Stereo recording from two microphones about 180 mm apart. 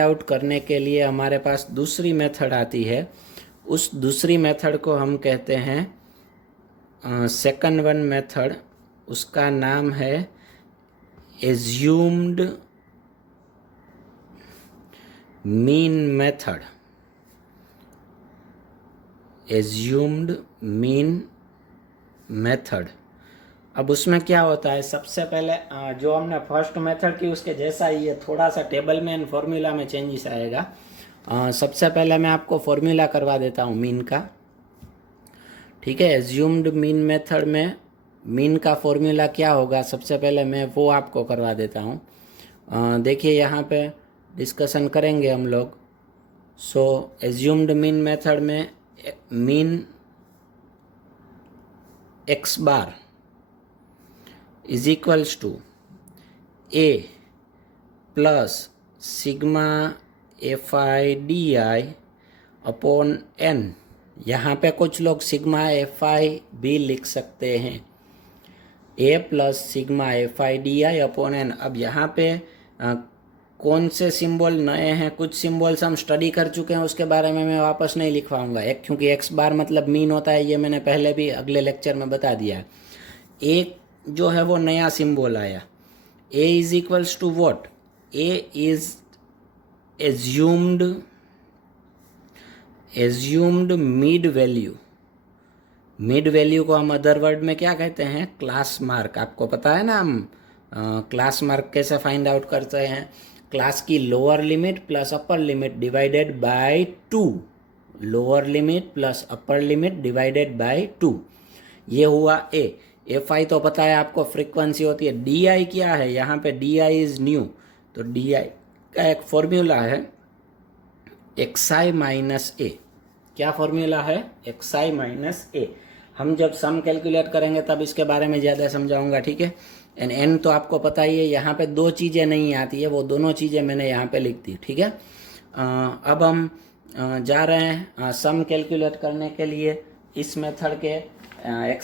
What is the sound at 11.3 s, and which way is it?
Speech, 70° right (ahead or behind).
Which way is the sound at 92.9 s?
70° right (ahead or behind).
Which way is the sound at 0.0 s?
45° right (ahead or behind).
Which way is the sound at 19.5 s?
70° right (ahead or behind).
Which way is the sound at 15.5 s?
70° right (ahead or behind).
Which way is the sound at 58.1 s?
70° right (ahead or behind).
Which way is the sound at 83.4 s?
70° right (ahead or behind).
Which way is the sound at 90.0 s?
70° right (ahead or behind).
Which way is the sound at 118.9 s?
55° right (ahead or behind).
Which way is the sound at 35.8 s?
55° right (ahead or behind).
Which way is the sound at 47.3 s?
50° right (ahead or behind).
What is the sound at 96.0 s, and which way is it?
Speech, 70° right (ahead or behind).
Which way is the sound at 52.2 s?
75° right (ahead or behind).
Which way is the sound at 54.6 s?
70° right (ahead or behind).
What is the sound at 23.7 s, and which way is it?
Speech, 70° right (ahead or behind).